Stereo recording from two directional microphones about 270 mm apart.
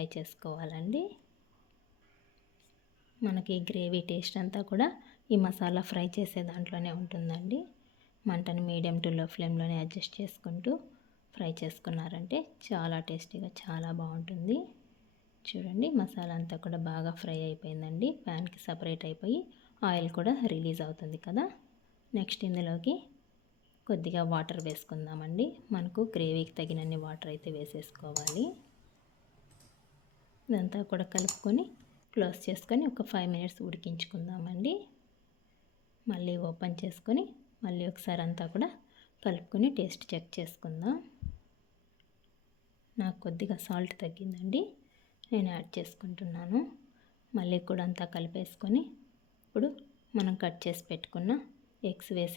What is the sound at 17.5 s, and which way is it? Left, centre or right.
Speech, left.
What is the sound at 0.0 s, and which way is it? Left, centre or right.
A woman's voice, left.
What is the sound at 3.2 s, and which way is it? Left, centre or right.
A woman's voice, left.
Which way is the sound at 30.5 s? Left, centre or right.
Left.